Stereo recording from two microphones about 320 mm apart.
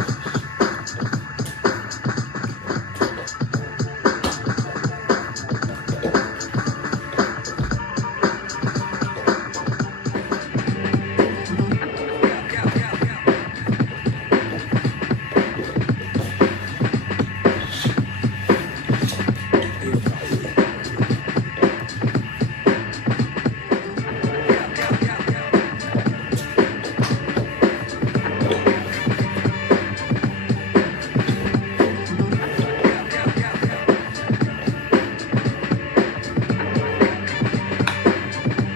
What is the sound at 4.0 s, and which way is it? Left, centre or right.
Music, right.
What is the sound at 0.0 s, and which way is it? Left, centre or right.
Music, right.